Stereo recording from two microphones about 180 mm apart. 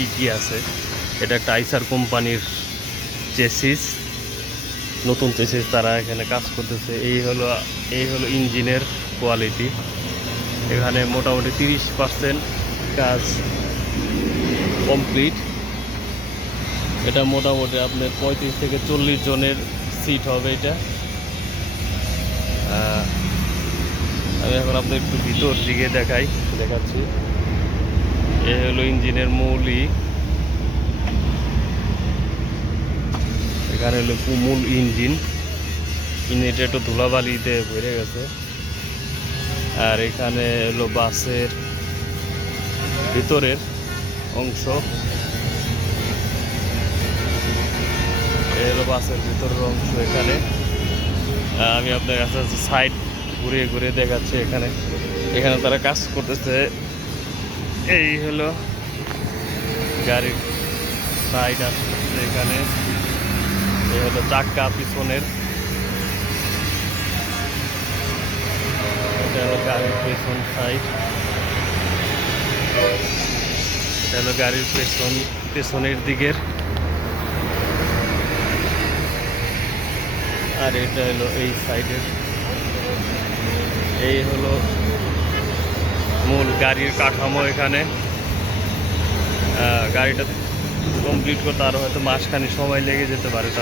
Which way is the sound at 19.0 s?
20° left (ahead or behind).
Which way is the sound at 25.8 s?
5° right (ahead or behind).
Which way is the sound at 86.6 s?
Centre (ahead or behind).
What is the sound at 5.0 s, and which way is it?
Speech, 20° right (ahead or behind).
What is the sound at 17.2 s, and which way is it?
Speech, 30° left (ahead or behind).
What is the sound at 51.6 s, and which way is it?
Speech, 5° left (ahead or behind).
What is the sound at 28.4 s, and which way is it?
Speech, centre (ahead or behind).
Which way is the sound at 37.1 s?
10° left (ahead or behind).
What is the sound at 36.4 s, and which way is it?
Speech, centre (ahead or behind).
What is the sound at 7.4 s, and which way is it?
Speech, centre (ahead or behind).